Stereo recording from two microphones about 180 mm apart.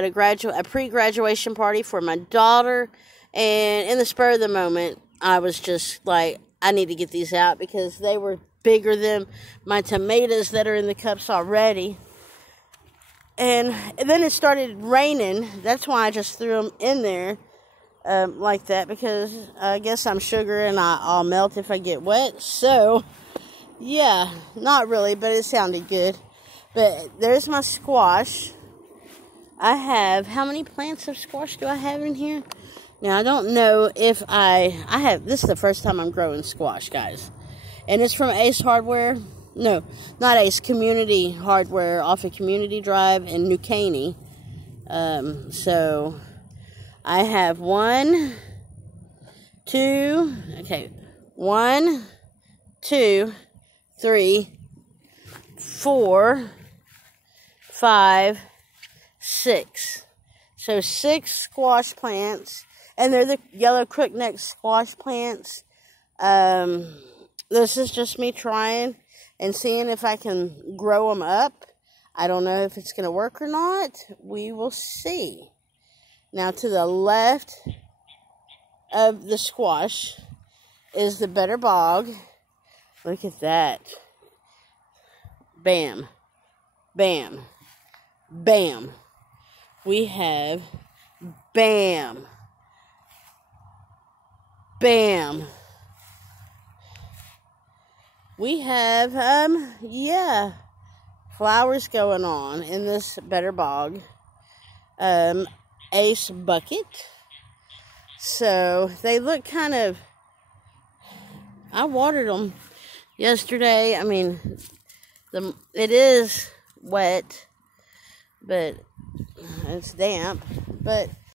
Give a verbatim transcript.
a gradu- a pre-graduation party for my daughter, and in the spur of the moment, I was just like, I need to get these out because they were bigger than my tomatoes that are in the cups already. And, and then it started raining. That's why I just threw them in there um, like that, because I guess I'm sugar and I, I'll melt if I get wet. So, yeah, not really, but it sounded good. But there's my squash. I have, how many plants of squash do I have in here? Now, I don't know if I, I have, this is the first time I'm growing squash, guys. And it's from Ace Hardware. No, not Ace, Community Hardware off of Community Drive in New Caney. Um, so, I have one, two, okay, one, two, three, four, five, six. So six squash plants, and they're the yellow crookneck squash plants. Um, this is just me trying and seeing if I can grow them up. I don't know if it's going to work or not. We will see. Now to the left of the squash is the Better Bog. Look at that. Bam. Bam. Bam. We have bam. Bam. We have, um, yeah, flowers going on in this Better Bog. Um, Ace bucket. So, they look kind of, I watered them yesterday. I mean, the it is wet, but it's damp. But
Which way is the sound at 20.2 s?
15° right (ahead or behind).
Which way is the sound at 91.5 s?
10° right (ahead or behind).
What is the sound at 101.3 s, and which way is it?
A woman's voice, 15° right (ahead or behind).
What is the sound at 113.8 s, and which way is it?
Speech, 15° right (ahead or behind).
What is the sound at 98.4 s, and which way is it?
Speech, 25° right (ahead or behind).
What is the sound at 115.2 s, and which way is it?
Speech, centre (ahead or behind).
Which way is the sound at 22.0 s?
25° right (ahead or behind).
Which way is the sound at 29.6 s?
15° right (ahead or behind).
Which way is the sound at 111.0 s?
25° right (ahead or behind).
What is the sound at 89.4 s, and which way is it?
Speech, 30° right (ahead or behind).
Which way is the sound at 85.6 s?
10° right (ahead or behind).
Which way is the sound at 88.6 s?
10° right (ahead or behind).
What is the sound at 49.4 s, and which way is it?
Speech, 20° right (ahead or behind).